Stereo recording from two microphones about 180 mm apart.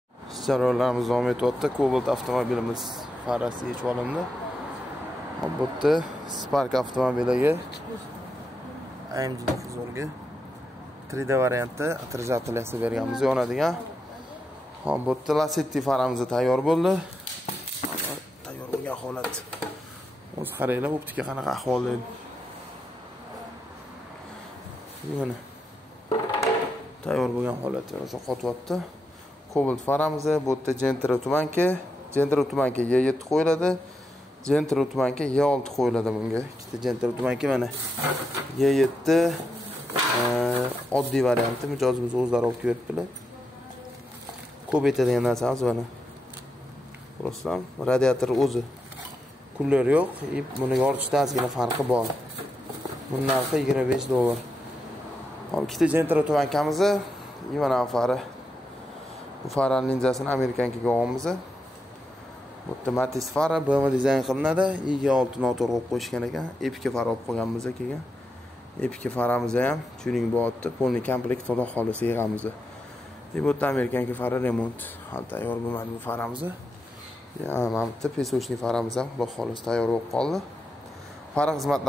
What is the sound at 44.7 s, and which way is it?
A man's voice, 5° right (ahead or behind).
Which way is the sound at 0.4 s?
Centre (ahead or behind).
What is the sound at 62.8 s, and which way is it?
A man's voice, 5° left (ahead or behind).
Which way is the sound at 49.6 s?
5° right (ahead or behind).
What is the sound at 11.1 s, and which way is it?
Speech, 15° right (ahead or behind).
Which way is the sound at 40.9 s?
5° left (ahead or behind).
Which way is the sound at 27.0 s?
5° left (ahead or behind).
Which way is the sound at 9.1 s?
20° right (ahead or behind).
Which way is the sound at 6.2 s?
25° right (ahead or behind).